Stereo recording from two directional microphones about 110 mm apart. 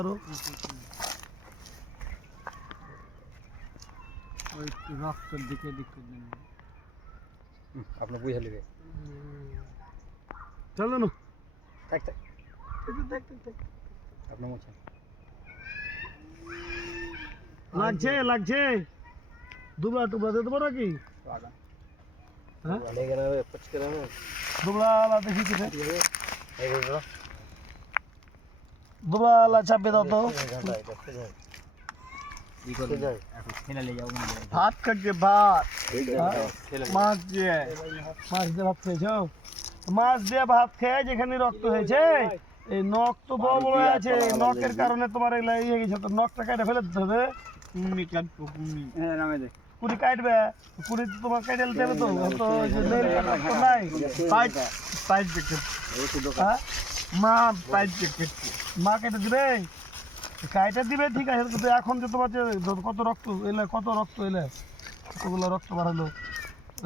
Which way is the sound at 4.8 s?
15° right (ahead or behind).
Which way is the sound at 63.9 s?
5° right (ahead or behind).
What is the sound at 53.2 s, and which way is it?
Speech, 60° right (ahead or behind).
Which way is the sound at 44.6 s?
5° right (ahead or behind).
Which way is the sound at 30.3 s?
Centre (ahead or behind).